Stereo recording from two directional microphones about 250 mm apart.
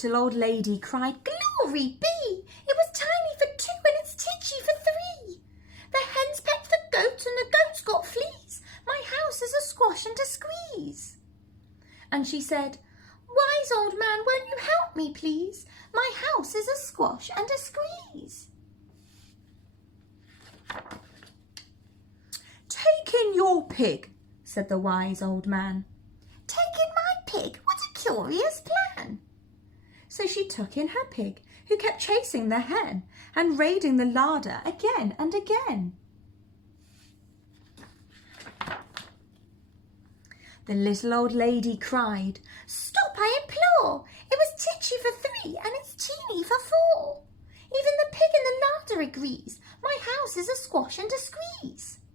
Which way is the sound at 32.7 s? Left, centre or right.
Right.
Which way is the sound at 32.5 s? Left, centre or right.
Centre.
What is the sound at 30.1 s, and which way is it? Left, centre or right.
A woman's voice, centre.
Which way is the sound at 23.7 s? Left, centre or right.
Centre.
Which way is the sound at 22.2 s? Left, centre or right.
Centre.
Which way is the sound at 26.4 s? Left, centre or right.
Centre.